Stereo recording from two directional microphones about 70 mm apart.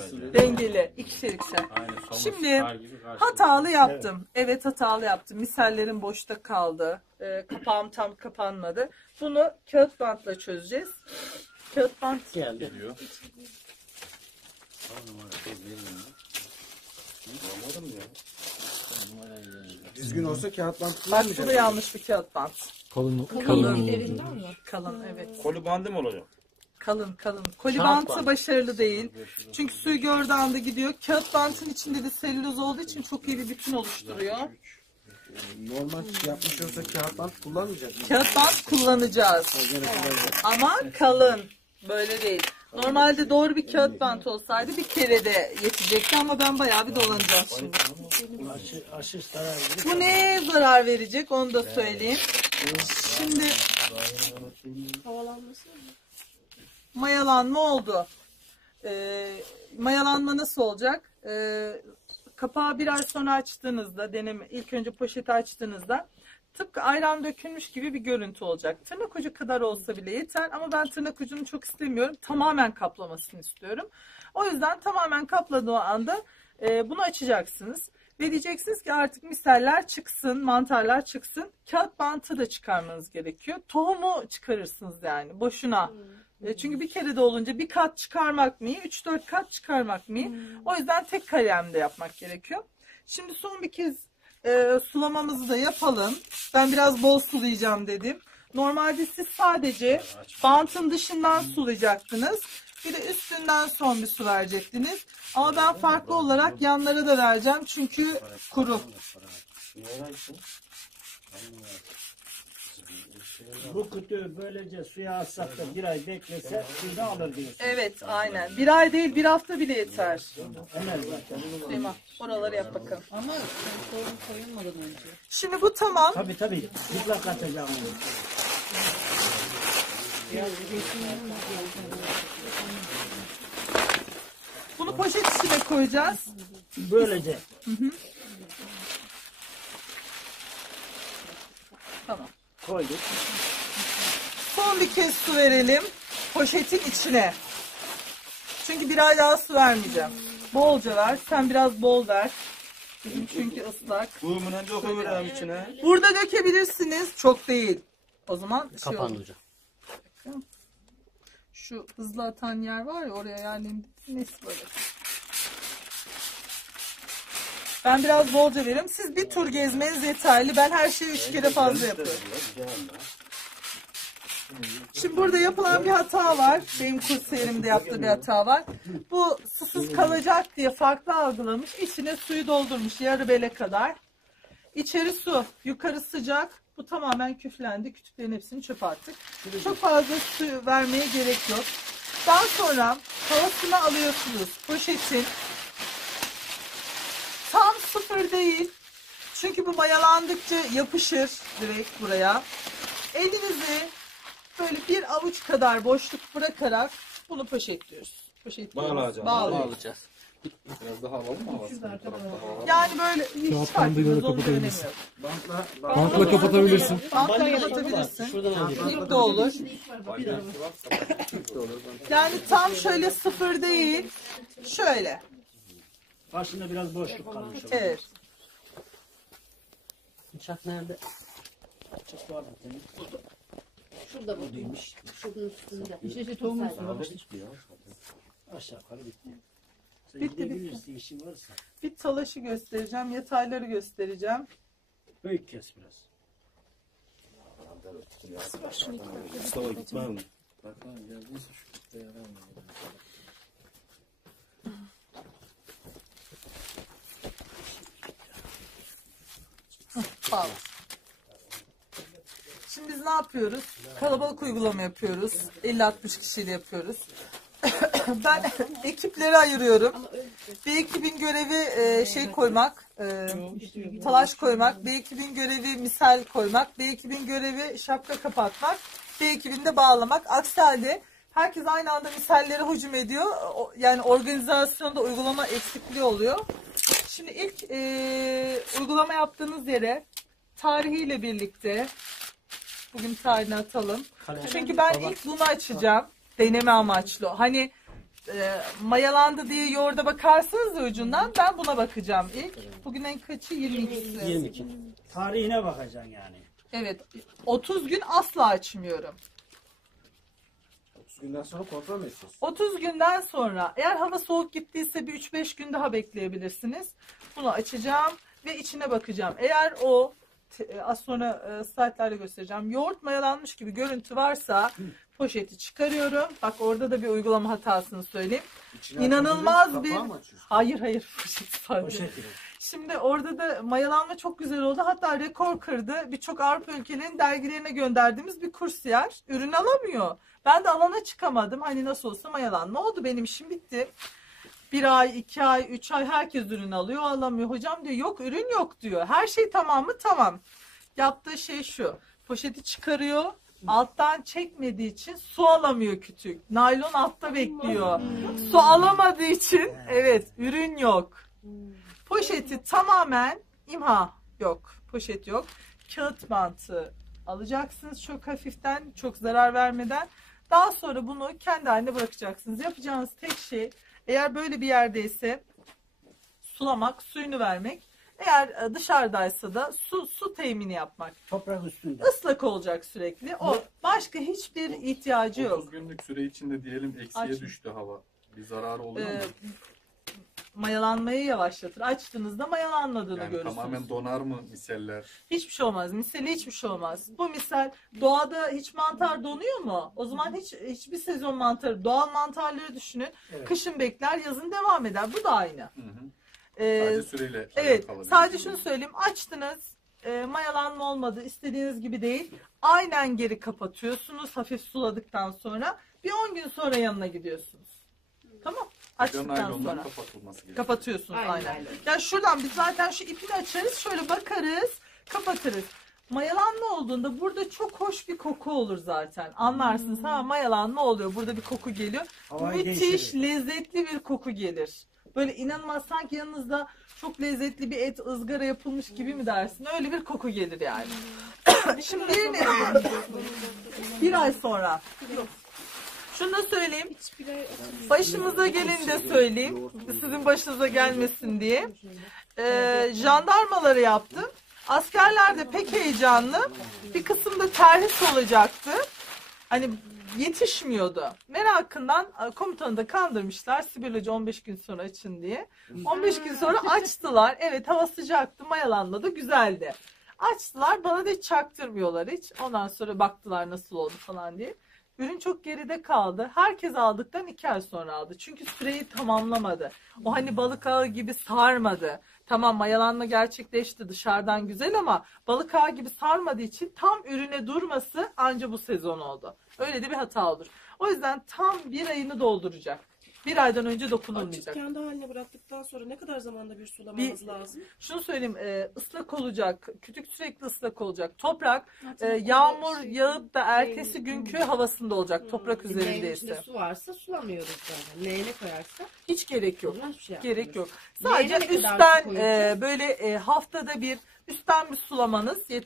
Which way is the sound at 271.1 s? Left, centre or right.
Right.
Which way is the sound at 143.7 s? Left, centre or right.
Centre.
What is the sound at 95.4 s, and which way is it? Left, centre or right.
Speech, right.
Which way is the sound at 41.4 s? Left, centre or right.
Right.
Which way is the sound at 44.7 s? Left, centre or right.
Centre.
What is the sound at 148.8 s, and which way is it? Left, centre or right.
Speech, right.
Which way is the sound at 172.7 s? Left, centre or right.
Centre.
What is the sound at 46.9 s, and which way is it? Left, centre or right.
Speech, right.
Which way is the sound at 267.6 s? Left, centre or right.
Right.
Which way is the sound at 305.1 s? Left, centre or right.
Left.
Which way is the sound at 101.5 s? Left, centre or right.
Right.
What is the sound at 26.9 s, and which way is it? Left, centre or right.
A woman's voice, right.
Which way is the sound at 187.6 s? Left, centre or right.
Right.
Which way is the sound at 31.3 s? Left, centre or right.
Right.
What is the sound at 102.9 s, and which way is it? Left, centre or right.
Speech, right.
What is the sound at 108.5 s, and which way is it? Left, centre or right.
Speech, right.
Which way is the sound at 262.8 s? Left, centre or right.
Right.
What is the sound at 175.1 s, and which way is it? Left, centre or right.
Speech, right.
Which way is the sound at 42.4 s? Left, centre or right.
Centre.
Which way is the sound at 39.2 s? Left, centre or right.
Right.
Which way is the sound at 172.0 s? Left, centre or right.
Centre.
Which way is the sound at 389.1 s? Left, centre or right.
Left.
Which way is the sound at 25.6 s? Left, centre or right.
Centre.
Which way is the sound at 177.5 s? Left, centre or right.
Right.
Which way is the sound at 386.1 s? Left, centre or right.
Centre.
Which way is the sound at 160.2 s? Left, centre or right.
Right.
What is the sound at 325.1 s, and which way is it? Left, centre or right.
Speech, centre.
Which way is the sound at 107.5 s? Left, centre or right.
Right.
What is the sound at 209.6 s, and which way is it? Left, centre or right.
Speech, centre.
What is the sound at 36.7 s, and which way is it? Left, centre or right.
Speech, left.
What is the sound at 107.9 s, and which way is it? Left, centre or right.
Speech, right.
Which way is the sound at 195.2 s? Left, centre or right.
Centre.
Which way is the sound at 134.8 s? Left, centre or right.
Right.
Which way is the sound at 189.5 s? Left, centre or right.
Right.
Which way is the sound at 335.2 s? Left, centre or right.
Right.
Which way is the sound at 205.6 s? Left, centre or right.
Right.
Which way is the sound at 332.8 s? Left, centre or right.
Centre.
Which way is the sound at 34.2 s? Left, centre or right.
Centre.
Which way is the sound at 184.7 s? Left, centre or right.
Right.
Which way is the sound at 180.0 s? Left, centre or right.
Right.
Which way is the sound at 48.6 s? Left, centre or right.
Left.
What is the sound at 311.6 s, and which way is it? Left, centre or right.
Speech, centre.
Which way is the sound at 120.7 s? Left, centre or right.
Left.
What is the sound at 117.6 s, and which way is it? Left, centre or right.
Speech, centre.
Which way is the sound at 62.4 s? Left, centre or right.
Right.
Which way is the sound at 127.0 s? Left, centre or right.
Left.